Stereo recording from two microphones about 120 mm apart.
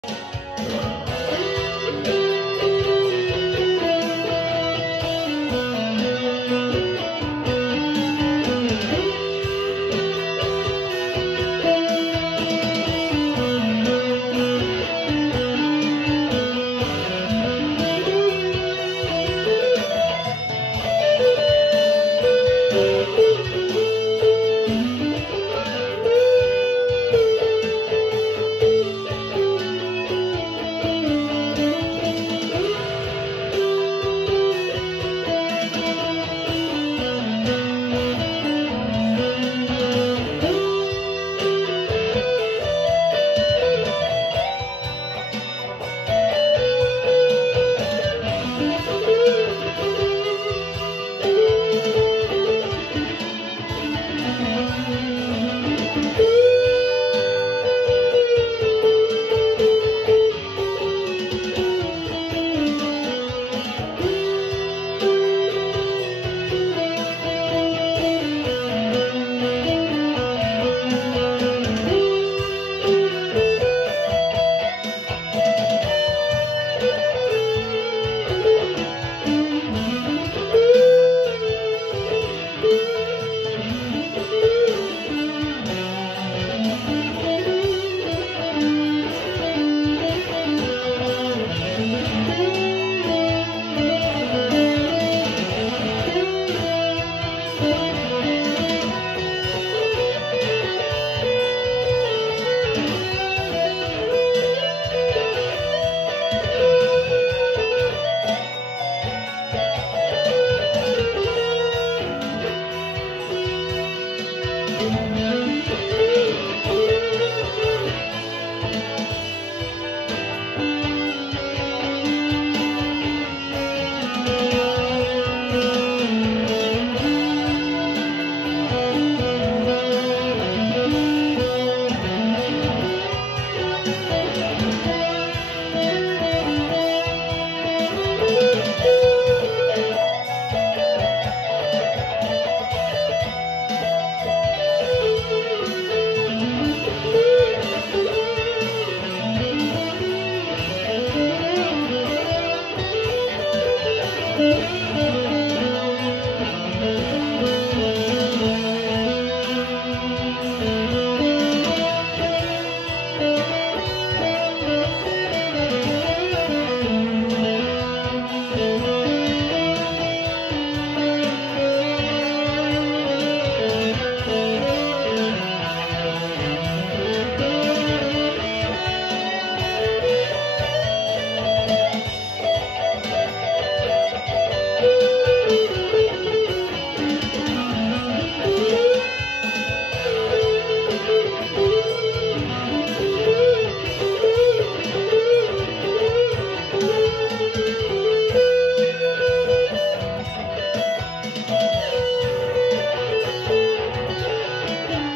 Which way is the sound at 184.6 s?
5° right (ahead or behind).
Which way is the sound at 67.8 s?
5° right (ahead or behind).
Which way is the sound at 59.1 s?
5° right (ahead or behind).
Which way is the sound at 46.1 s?
5° right (ahead or behind).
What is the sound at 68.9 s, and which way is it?
Music, 5° right (ahead or behind).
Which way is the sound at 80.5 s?
5° right (ahead or behind).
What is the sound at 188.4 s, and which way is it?
Music, 5° right (ahead or behind).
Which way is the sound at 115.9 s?
5° right (ahead or behind).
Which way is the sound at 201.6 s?
5° right (ahead or behind).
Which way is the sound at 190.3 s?
5° right (ahead or behind).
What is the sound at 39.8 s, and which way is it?
Music, 5° right (ahead or behind).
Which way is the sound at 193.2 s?
5° right (ahead or behind).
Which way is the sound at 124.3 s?
5° right (ahead or behind).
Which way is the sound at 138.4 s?
5° right (ahead or behind).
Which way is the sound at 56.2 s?
10° right (ahead or behind).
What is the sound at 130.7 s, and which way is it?
Music, 10° right (ahead or behind).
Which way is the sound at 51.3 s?
5° right (ahead or behind).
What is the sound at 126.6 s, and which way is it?
Music, 20° left (ahead or behind).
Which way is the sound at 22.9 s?
5° right (ahead or behind).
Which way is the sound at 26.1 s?
5° right (ahead or behind).